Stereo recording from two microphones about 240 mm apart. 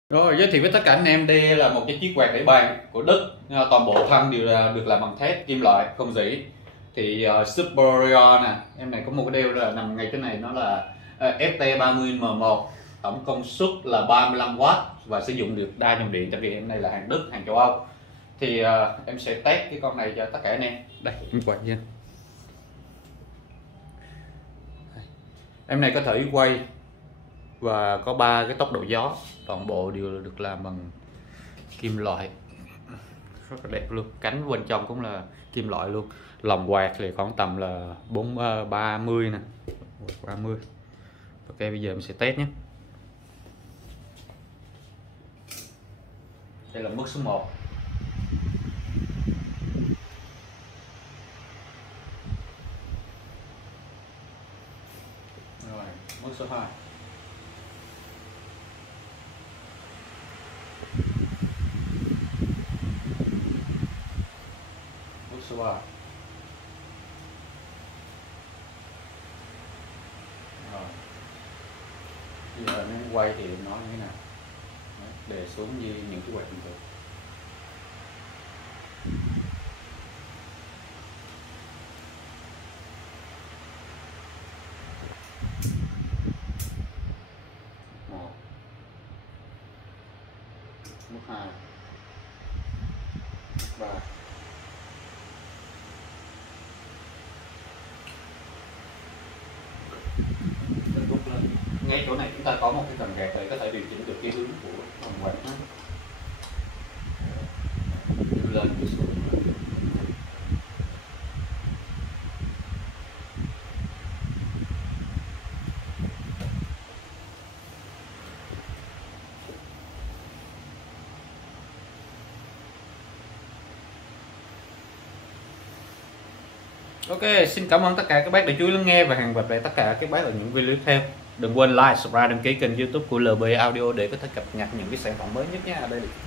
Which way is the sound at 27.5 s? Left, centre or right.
Centre.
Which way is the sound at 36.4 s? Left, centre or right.
Centre.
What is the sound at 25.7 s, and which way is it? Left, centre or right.
Speech, centre.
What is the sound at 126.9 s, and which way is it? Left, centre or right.
Speech, centre.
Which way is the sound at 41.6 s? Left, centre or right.
Centre.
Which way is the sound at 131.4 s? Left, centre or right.
Centre.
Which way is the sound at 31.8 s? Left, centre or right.
Centre.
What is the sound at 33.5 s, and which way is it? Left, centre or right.
Speech, centre.